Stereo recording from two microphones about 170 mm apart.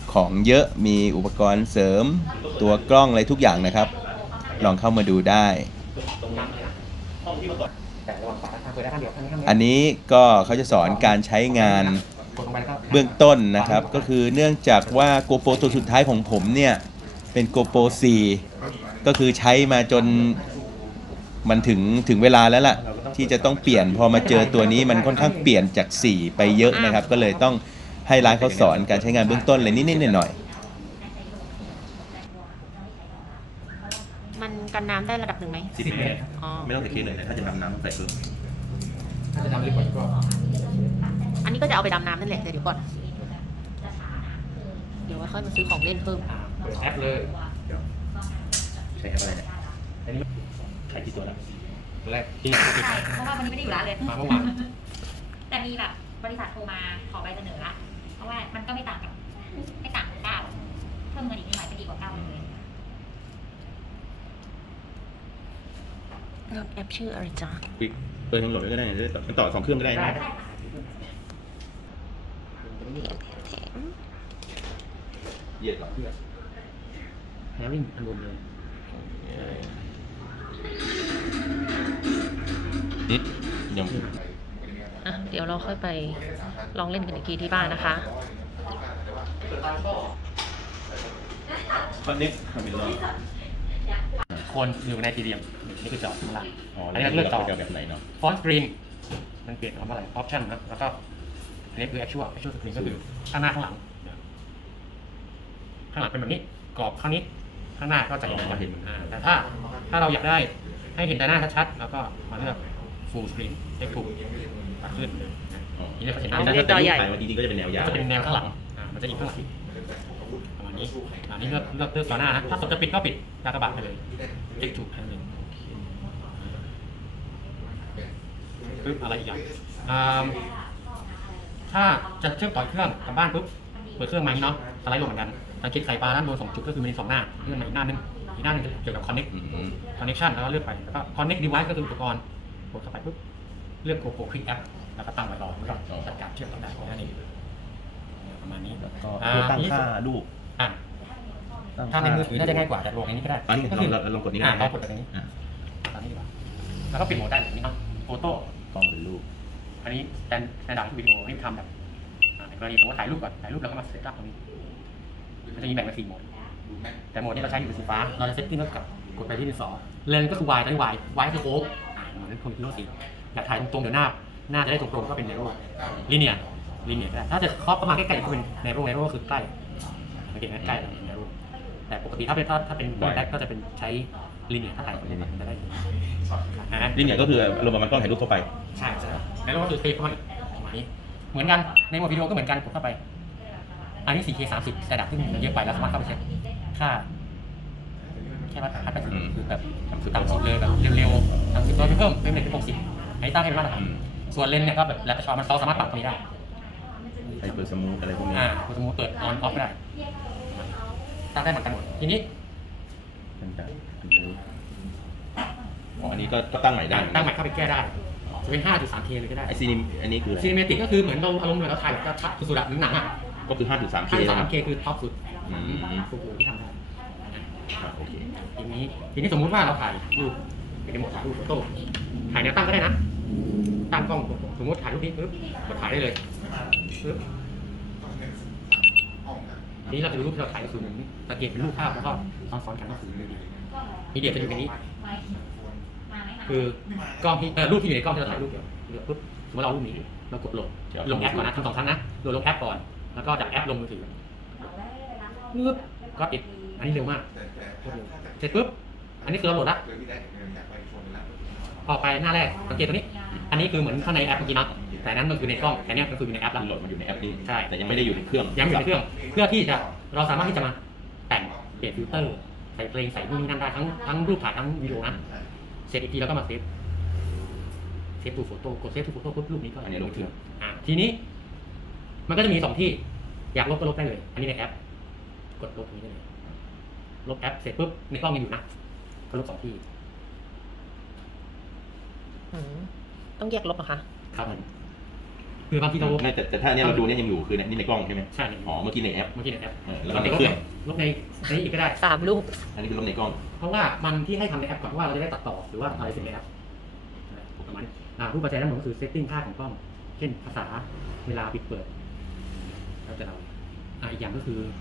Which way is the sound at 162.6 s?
10° right (ahead or behind).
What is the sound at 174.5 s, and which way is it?
A man's voice, 30° right (ahead or behind).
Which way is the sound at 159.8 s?
10° right (ahead or behind).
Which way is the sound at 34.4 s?
5° right (ahead or behind).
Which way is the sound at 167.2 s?
15° right (ahead or behind).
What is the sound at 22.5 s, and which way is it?
A man's voice, centre (ahead or behind).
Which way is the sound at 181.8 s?
30° right (ahead or behind).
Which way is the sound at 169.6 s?
20° right (ahead or behind).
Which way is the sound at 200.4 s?
25° right (ahead or behind).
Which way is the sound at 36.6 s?
60° left (ahead or behind).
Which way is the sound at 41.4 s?
5° right (ahead or behind).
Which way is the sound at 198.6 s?
30° right (ahead or behind).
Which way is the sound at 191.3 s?
30° right (ahead or behind).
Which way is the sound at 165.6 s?
15° right (ahead or behind).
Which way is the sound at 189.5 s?
25° right (ahead or behind).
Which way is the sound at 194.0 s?
25° right (ahead or behind).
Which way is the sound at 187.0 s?
60° left (ahead or behind).